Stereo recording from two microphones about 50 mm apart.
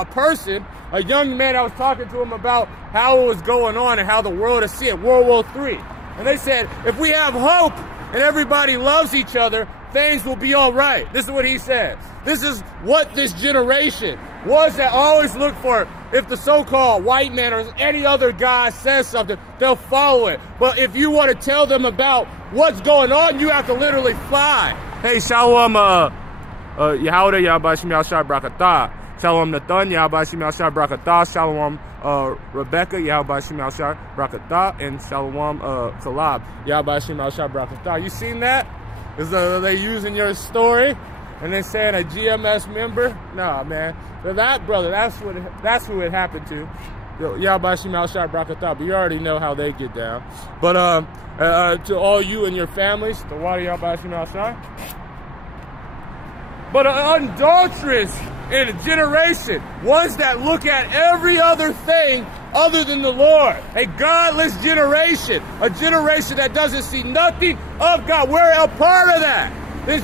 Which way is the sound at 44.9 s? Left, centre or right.
Right.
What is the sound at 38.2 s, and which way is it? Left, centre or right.
Speech, right.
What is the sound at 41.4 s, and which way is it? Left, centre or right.
Speech, right.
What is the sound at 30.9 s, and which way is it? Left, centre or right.
Speech, right.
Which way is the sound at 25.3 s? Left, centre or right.
Right.